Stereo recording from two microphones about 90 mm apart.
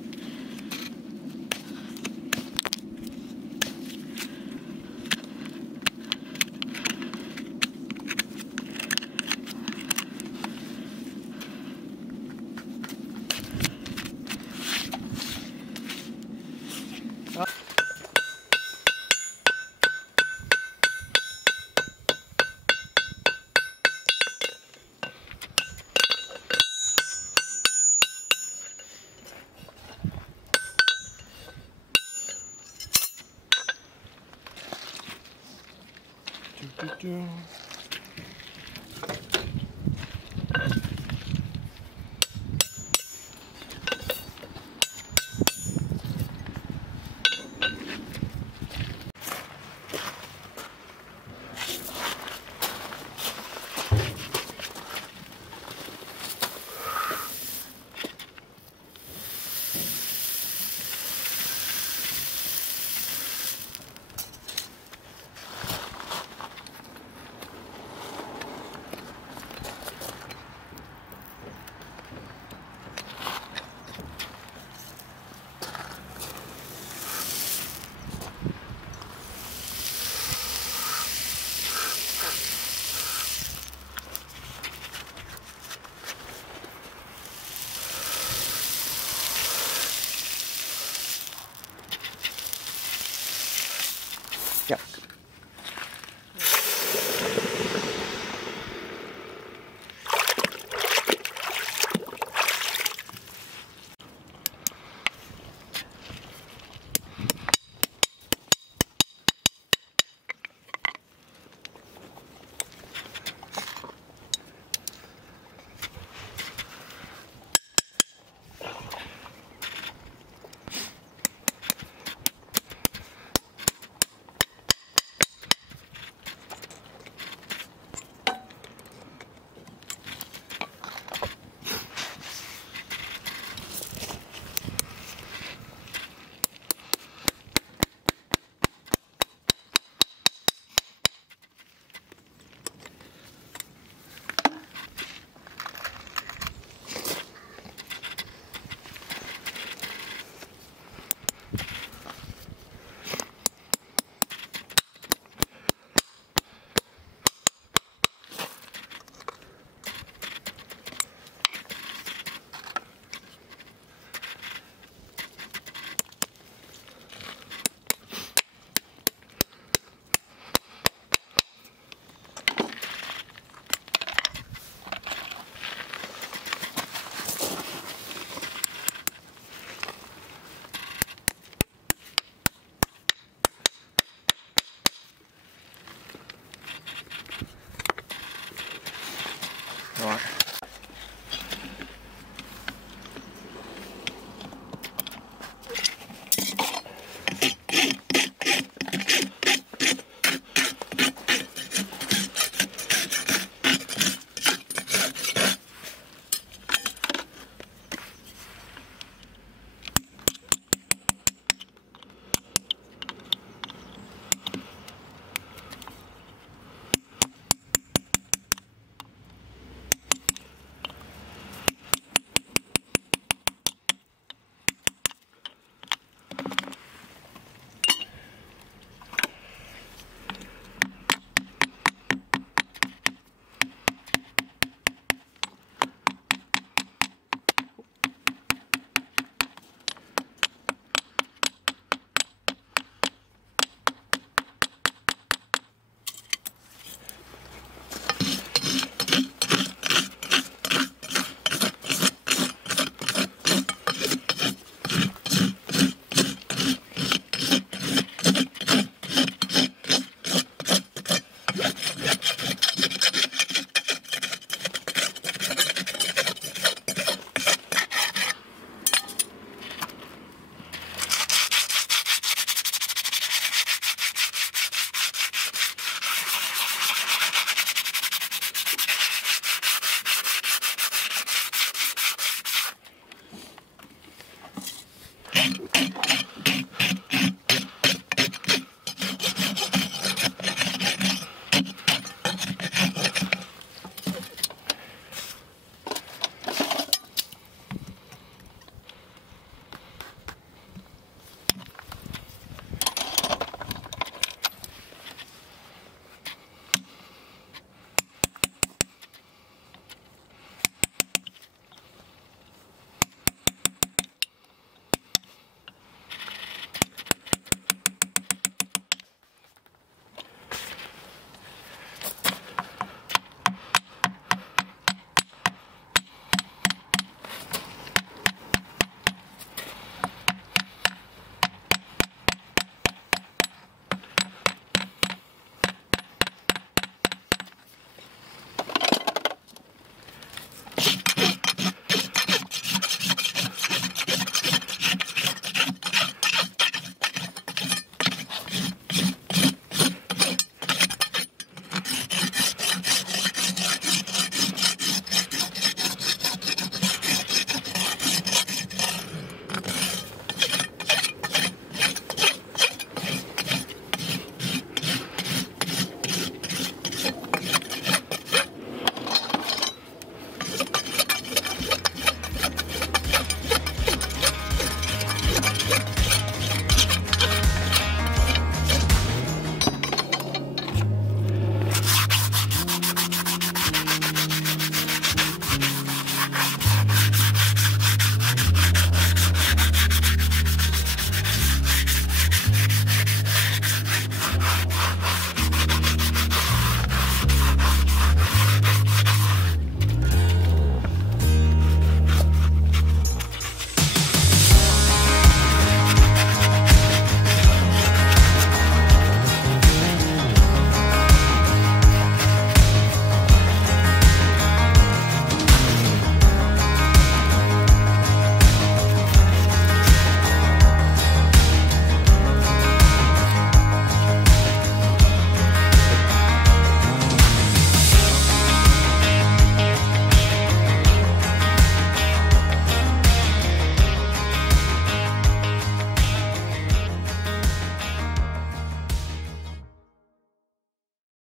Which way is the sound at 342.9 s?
5° left (ahead or behind).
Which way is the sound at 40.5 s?
5° right (ahead or behind).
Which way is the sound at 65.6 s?
20° left (ahead or behind).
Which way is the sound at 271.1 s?
Centre (ahead or behind).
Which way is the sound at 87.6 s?
5° right (ahead or behind).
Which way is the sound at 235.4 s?
5° right (ahead or behind).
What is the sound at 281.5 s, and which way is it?
Rub, centre (ahead or behind).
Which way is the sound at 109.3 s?
Centre (ahead or behind).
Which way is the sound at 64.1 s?
30° right (ahead or behind).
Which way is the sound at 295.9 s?
35° left (ahead or behind).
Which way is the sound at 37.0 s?
15° right (ahead or behind).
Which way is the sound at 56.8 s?
10° right (ahead or behind).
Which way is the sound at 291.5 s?
Centre (ahead or behind).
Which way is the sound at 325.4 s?
5° right (ahead or behind).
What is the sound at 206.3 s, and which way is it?
Cutlery, 20° left (ahead or behind).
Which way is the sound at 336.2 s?
Centre (ahead or behind).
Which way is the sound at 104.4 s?
10° right (ahead or behind).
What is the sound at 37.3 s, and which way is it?
Squish, 40° right (ahead or behind).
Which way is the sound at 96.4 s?
Centre (ahead or behind).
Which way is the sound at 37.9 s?
20° right (ahead or behind).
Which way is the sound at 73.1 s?
20° left (ahead or behind).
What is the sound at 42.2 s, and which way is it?
Hammer, 5° right (ahead or behind).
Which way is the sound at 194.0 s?
10° right (ahead or behind).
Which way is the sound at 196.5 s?
5° left (ahead or behind).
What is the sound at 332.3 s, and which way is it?
Hammer, centre (ahead or behind).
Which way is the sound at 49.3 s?
Centre (ahead or behind).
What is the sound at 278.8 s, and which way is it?
Rub, centre (ahead or behind).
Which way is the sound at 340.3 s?
Centre (ahead or behind).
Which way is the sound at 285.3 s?
Centre (ahead or behind).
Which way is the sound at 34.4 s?
35° right (ahead or behind).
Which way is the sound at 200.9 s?
Centre (ahead or behind).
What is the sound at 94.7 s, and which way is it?
Speech, 5° right (ahead or behind).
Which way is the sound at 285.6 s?
Centre (ahead or behind).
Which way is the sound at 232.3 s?
Centre (ahead or behind).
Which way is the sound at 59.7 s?
15° right (ahead or behind).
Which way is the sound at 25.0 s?
10° right (ahead or behind).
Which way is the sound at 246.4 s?
20° left (ahead or behind).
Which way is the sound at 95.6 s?
20° left (ahead or behind).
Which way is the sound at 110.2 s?
10° right (ahead or behind).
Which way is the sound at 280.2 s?
5° right (ahead or behind).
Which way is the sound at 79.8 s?
5° right (ahead or behind).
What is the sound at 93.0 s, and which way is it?
Frying, centre (ahead or behind).